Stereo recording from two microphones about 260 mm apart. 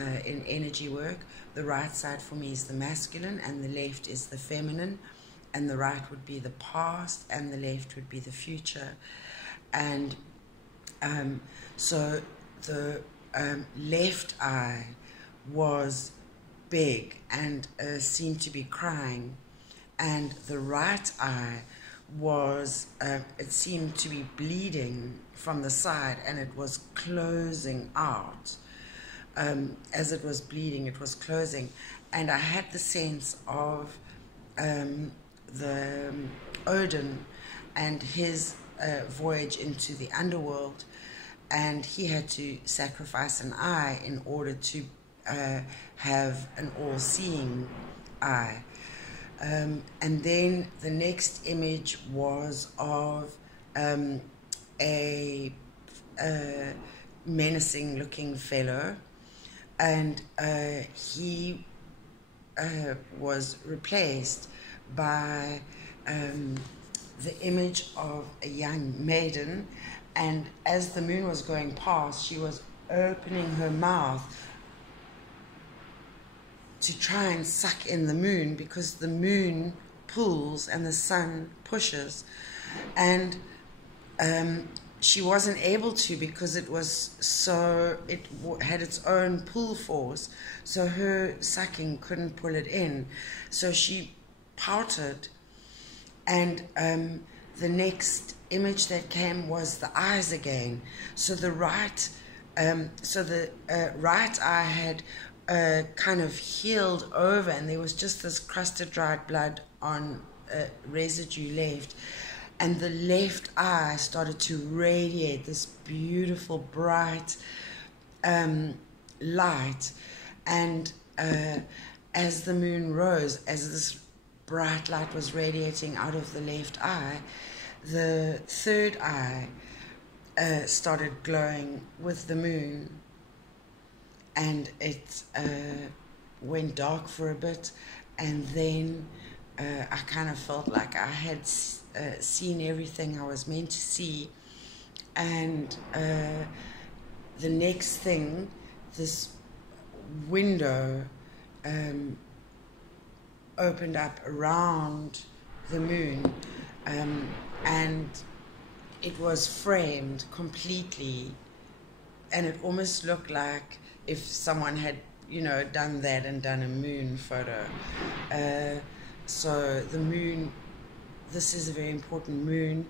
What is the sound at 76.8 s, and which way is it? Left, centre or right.
Speech, centre.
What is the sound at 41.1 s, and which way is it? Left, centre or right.
Speech, centre.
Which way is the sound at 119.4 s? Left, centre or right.
Centre.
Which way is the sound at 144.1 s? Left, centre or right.
Centre.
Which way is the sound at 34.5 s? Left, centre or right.
Centre.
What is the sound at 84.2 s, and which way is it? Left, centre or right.
Speech, centre.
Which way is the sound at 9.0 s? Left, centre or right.
Centre.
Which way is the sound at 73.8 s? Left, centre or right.
Centre.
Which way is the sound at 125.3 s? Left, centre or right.
Left.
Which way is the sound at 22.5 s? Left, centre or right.
Centre.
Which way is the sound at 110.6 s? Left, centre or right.
Centre.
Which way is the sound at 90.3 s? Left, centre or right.
Centre.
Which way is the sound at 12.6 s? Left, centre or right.
Centre.